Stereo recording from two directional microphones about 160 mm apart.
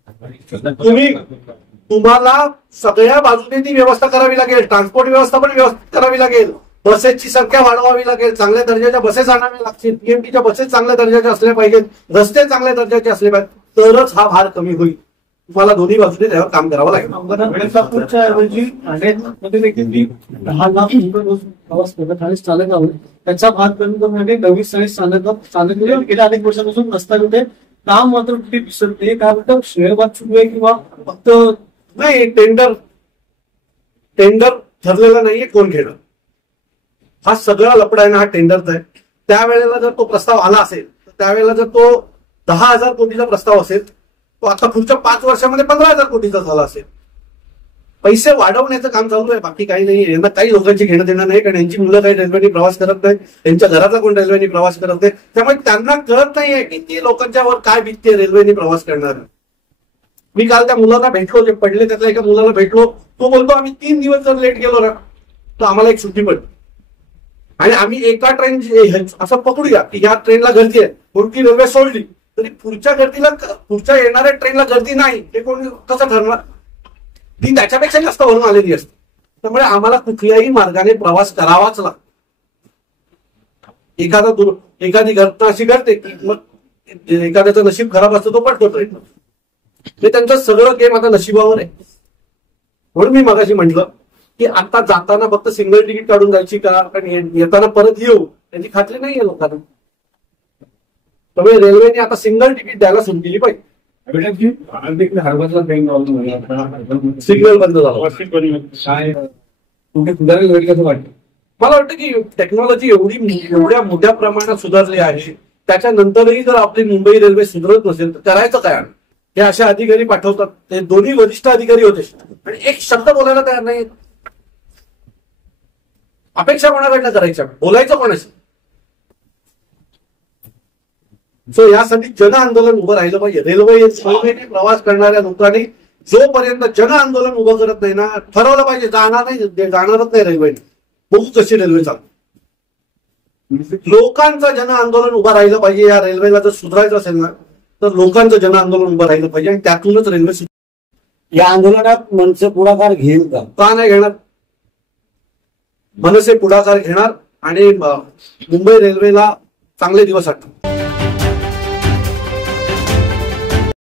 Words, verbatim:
तुम्ही तुम्हाला सगळ्या बाजूने ती व्यवस्था करावी लागेल, ट्रान्सपोर्ट व्यवस्था पण व्यवस्थित करावी लागेल, बसेसची संख्या वाढवावी लागेल, चांगल्या दर्जाच्या बसेस आणाव्या लागतील, पीएमटीच्या बसेस चांगल्या दर्जाच्या असल्या पाहिजेत, रस्ते चांगल्या दर्जाचे असले पाहिजेत, तरच हा भार कमी होईल. तुम्हाला दोन्ही बाजूने त्यावर काम करावं लागेल. ऐवजी देखील दहा लाख प्रवास करत आणि चालक आहोत त्याचा भाग कमी करण्यासाठी नवीन स्थानिक स्थानक स्थानक गेल्या अनेक वर्षांपासून रस्ता होते, काम मात्र कुठे दिसत नाही. काय म्हणतं शेअर वाहतूक किंवा फक्त नाही, टेंडर टेंडर ठरलेला नाहीये कोण घेणं, हा सगळा लफडा आहे ना, हा टेंडरचा आहे. त्यावेळेला जर तो प्रस्ताव आला असेल तर त्यावेळेला जर तो दहा हजार कोटीचा प्रस्ताव असेल तो आता पुढच्या पाच वर्षामध्ये पंधरा हजार कोटीचा झाला असेल. पैसे वाढवण्याचं काम चालू आहे, बाकी काही नाही. यांना काही लोकांची घेणं देणं नाही, कारण यांची मुलं काही रेल्वेने प्रवास करत नाही, त्यांच्या घराचा कोण रेल्वेने प्रवास करत नाही, त्यामुळे त्यांना कळत नाहीये की ती लोकांच्या वर काय बितते रेल्वेने प्रवास करणार. मी काल त्या मुलांना भेटलो, जे पडले त्यातल्या एका मुलाला भेटलो, तो बोलतो आम्ही तीन दिवस जर लेट गेलो ना तर आम्हाला एक सुट्टी पडली आणि आम्ही एका ट्रेन असं पकडूया की या ट्रेनला गर्दी आहे, पुढची रेल्वे सोडली तरी पुढच्या गर्दीला पुढच्या येणाऱ्या ट्रेनला गर्दी नाही, हे कोण कसं ठरणार. ती त्याच्यापेक्षा जास्त वरून आलेली असते. त्यामुळे आम्हाला कुठल्याही मार्गाने प्रवास करावाच लागतो. एखादा दूर एखादी घटना अशी घडते की मग एखाद्याचं नशीब खराब असतं, तो पडतो ट्रेन. हे त्यांचं सगळं गेम आता नशिबावर आहे. म्हणून मी मगाशी म्हटलं की आता जाताना फक्त सिंगल तिकीट काढून जायची का, कारण येताना परत येऊ त्यांची खात्री नाहीये लोकांना. त्यामुळे रेल्वेने आता सिंगल तिकीट द्यायला सुरू केली पाहिजे. सिग्नल बंद झाला, कसं वाटतं? मला वाटतं की टेक्नॉलॉजी एवढी एवढ्या मोठ्या प्रमाणात सुधारली आहे, त्याच्यानंतरही जर आपली मुंबई रेल्वे सुधारत नसेल तर करायचं काय? हे अशा अधिकारी पाठवतात, ते दोन्ही वरिष्ठ अधिकारी होते आणि एक शब्द बोलायला तयार नाही. अपेक्षा कोणाकडनं करायच्या, बोलायचं कोणाशी? सो यासाठी जन आंदोलन उभं राहिलं पाहिजे. रेल्वे रेल्वेने प्रवास करणाऱ्या लोकांनी जोपर्यंत जन आंदोलन उभं करत नाही ना, ठरवलं पाहिजे जाणार नाही, जाणारच नाही रेल्वेने, बघू कशी रेल्वे चालते. लोकांचं जन आंदोलन उभं राहिलं पाहिजे. या रेल्वेला जर सुधारायचं असेल ना तर लोकांचं जन आंदोलन उभं राहिलं पाहिजे आणि त्यातूनच रेल्वे. या आंदोलनात मनसे पुढाकार घेईल का? का नाही घेणार? मनसे पुढाकार घेणार आणि मुंबई रेल्वेला चांगले दिवस वाटतात.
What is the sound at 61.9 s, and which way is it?
Speech, 25° left (ahead or behind).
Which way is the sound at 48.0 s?
25° left (ahead or behind).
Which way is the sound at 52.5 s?
20° left (ahead or behind).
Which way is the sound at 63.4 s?
25° left (ahead or behind).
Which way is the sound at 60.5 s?
25° left (ahead or behind).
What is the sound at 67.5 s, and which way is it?
Speech, 25° left (ahead or behind).